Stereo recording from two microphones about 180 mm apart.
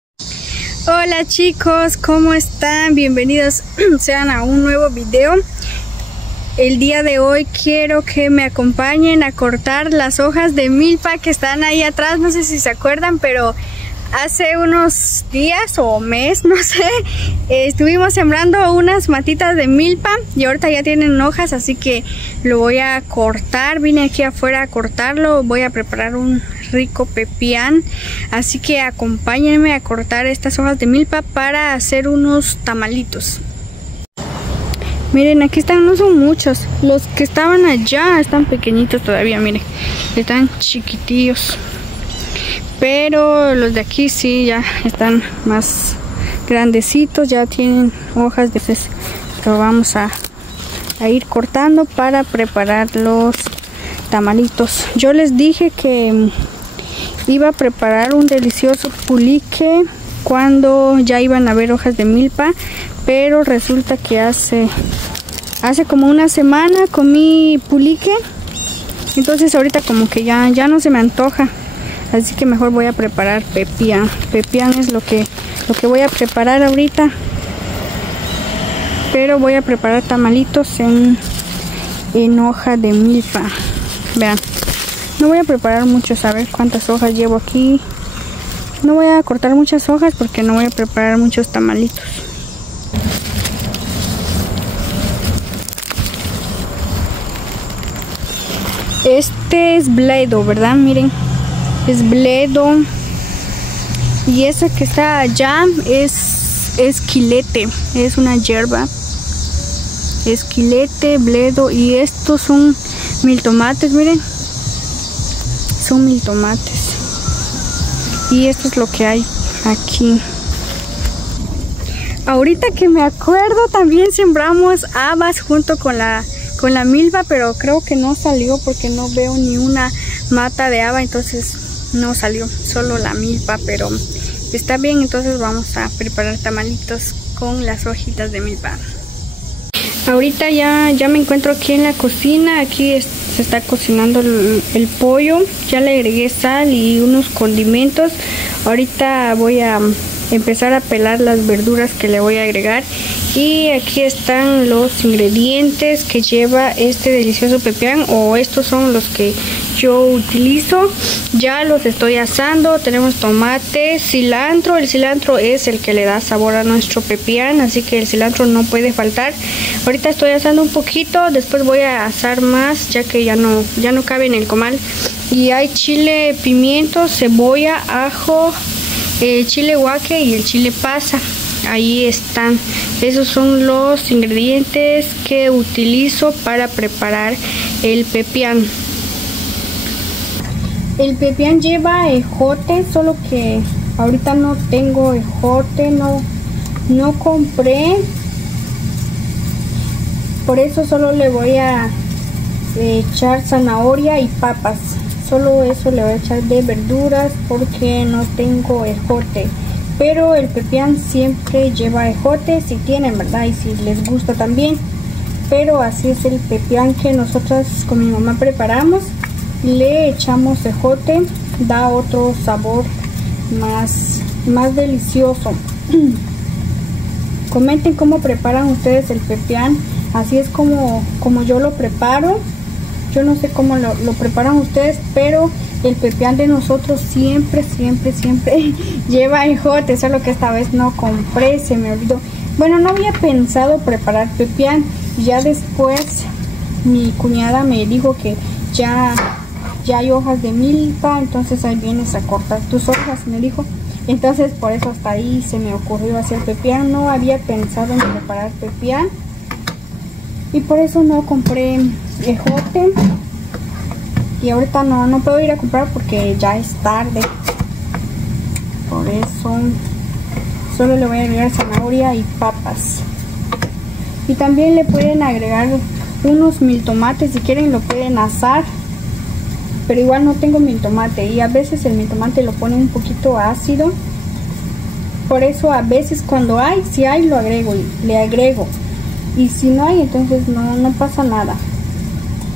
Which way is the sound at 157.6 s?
Centre (ahead or behind).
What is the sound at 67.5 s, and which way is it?
Speech, 15° right (ahead or behind).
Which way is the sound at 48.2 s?
10° right (ahead or behind).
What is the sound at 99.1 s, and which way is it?
Speech, 5° right (ahead or behind).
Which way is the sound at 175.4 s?
15° left (ahead or behind).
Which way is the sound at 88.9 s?
15° right (ahead or behind).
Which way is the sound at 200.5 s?
15° left (ahead or behind).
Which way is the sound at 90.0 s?
5° right (ahead or behind).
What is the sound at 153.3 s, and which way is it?
Speech, 5° left (ahead or behind).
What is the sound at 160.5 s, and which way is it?
Speech, 10° left (ahead or behind).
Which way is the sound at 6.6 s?
10° left (ahead or behind).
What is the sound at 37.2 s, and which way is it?
Speech, 10° left (ahead or behind).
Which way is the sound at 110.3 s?
15° right (ahead or behind).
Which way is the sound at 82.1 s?
10° right (ahead or behind).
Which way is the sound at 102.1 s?
Centre (ahead or behind).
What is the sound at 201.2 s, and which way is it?
Speech, 5° left (ahead or behind).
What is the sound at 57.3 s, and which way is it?
Speech, 10° right (ahead or behind).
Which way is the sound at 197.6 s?
5° left (ahead or behind).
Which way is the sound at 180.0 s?
Centre (ahead or behind).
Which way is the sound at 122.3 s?
5° left (ahead or behind).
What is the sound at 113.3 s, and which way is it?
Speech, 5° right (ahead or behind).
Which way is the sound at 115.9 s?
25° right (ahead or behind).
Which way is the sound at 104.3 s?
5° right (ahead or behind).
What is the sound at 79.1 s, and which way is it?
Speech, 10° right (ahead or behind).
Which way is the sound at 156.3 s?
10° left (ahead or behind).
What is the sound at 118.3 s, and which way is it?
Speech, centre (ahead or behind).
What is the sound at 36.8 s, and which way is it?
Speech, 25° left (ahead or behind).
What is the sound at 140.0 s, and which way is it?
Speech, 5° right (ahead or behind).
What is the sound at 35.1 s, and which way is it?
Speech, 5° right (ahead or behind).